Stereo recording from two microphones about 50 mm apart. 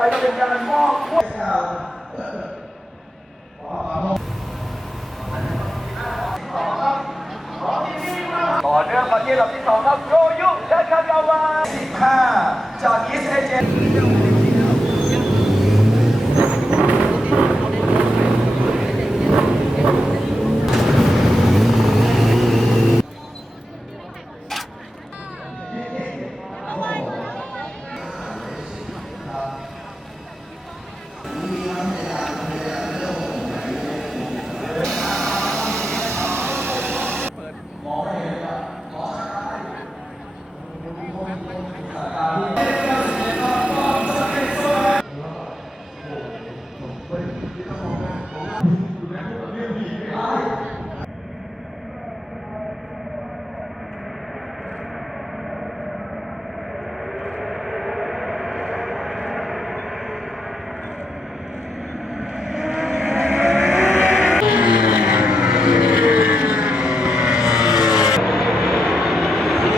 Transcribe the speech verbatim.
จะเป็นการมอบพวกเราต่อเนื่องมาที่ลำที่สองครับโรยุและคายาวาสิบห้าจากอีสเอเจน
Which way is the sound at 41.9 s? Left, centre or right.
Centre.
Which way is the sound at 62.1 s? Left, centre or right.
Centre.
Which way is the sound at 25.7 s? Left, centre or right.
Left.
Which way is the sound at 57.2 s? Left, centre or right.
Centre.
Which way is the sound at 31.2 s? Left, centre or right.
Centre.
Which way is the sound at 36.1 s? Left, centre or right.
Right.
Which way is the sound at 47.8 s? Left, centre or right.
Centre.